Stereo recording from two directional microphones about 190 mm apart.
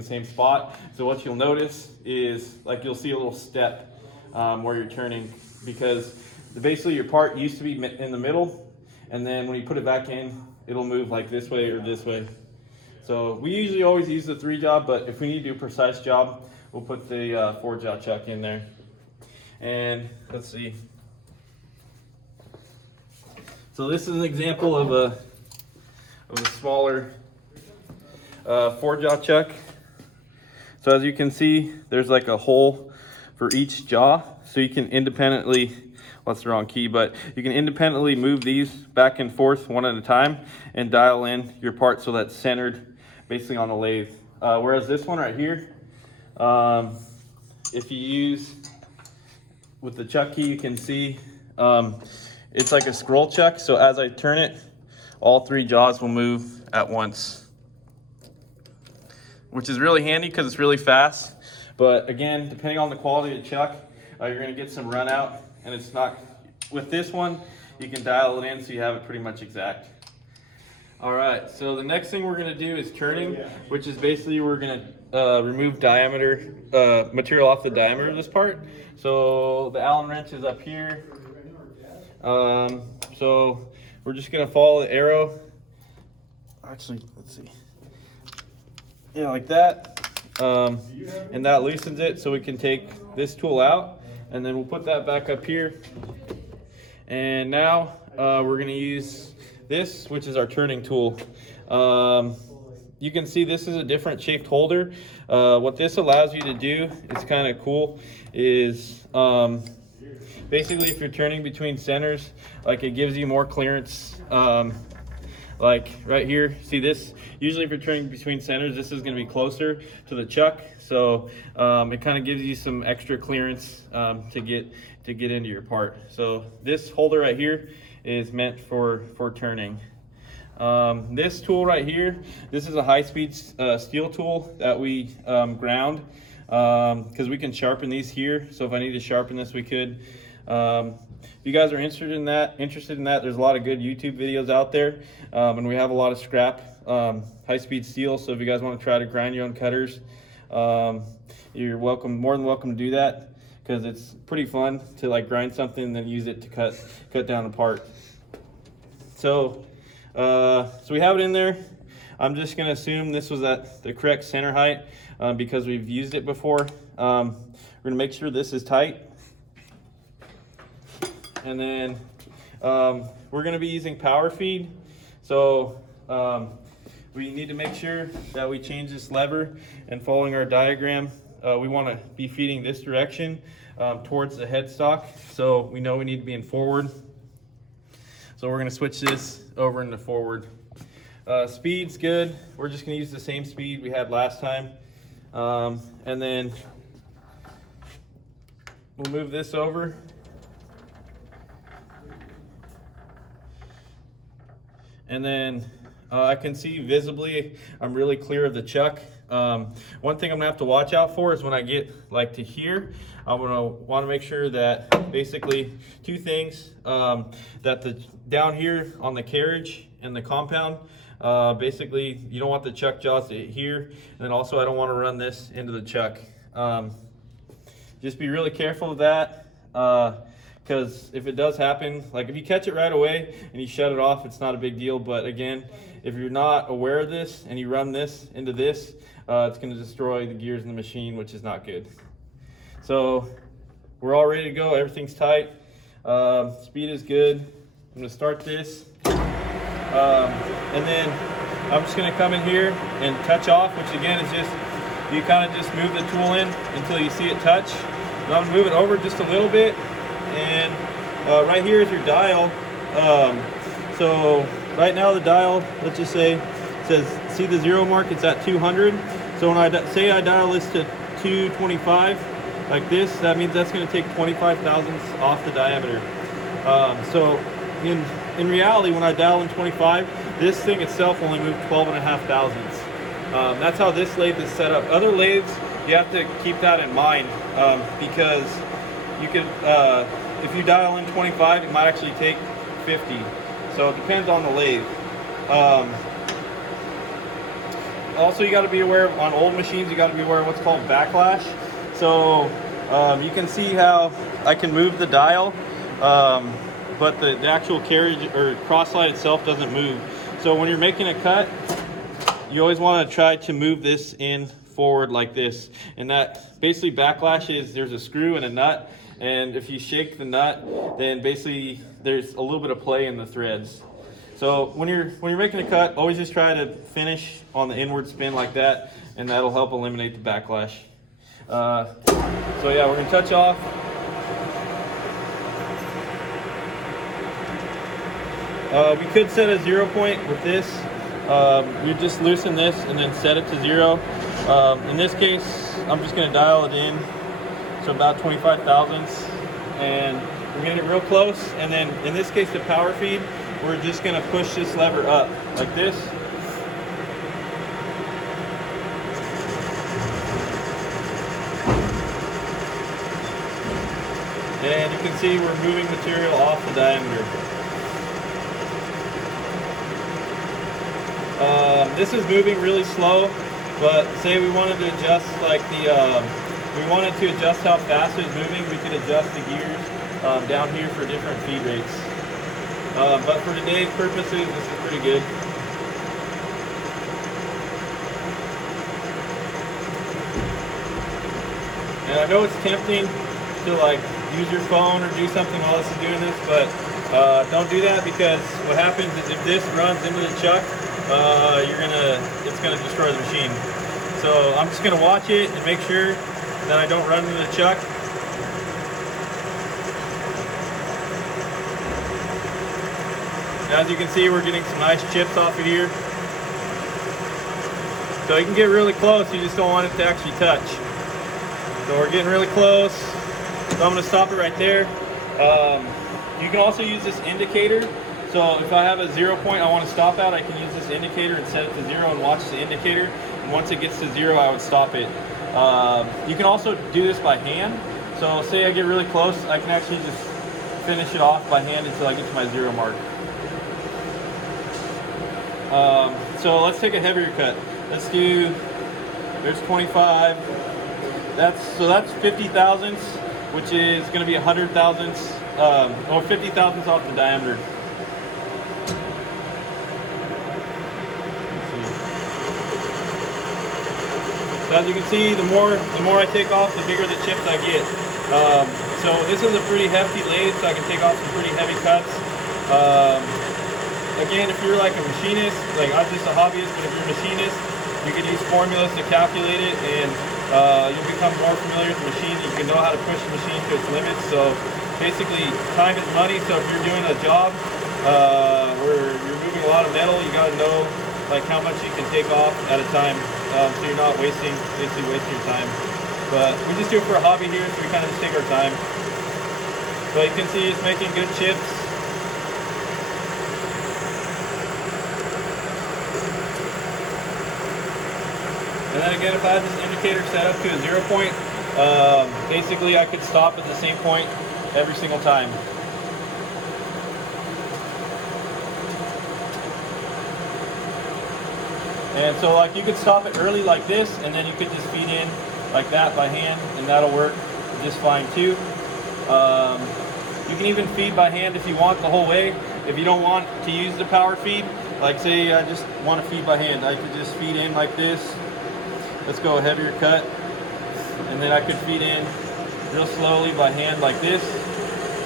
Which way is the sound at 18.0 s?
30° left (ahead or behind).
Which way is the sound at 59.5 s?
5° left (ahead or behind).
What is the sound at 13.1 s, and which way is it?
Speech, 35° left (ahead or behind).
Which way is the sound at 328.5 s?
25° right (ahead or behind).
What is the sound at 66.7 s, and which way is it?
Speech, centre (ahead or behind).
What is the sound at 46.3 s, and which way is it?
Speech, 30° left (ahead or behind).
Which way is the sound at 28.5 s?
Centre (ahead or behind).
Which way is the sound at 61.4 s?
20° left (ahead or behind).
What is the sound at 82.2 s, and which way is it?
Speech, 50° right (ahead or behind).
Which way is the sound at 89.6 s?
Centre (ahead or behind).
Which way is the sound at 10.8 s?
35° left (ahead or behind).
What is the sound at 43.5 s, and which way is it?
Speech, 20° left (ahead or behind).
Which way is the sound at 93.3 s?
50° right (ahead or behind).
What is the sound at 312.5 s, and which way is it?
A man's voice, 30° right (ahead or behind).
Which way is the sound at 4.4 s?
30° left (ahead or behind).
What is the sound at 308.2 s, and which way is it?
A man's voice, 30° right (ahead or behind).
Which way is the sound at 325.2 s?
25° right (ahead or behind).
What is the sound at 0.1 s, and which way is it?
Speech, 30° left (ahead or behind).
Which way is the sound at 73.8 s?
35° right (ahead or behind).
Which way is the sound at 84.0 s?
40° right (ahead or behind).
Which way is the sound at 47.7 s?
30° left (ahead or behind).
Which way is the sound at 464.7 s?
Centre (ahead or behind).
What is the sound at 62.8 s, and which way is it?
Speech, centre (ahead or behind).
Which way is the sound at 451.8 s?
25° right (ahead or behind).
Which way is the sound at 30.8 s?
10° left (ahead or behind).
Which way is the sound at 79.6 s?
Centre (ahead or behind).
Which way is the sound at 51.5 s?
30° left (ahead or behind).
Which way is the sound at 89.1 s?
Centre (ahead or behind).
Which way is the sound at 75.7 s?
45° right (ahead or behind).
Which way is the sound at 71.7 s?
55° right (ahead or behind).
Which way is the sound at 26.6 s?
Centre (ahead or behind).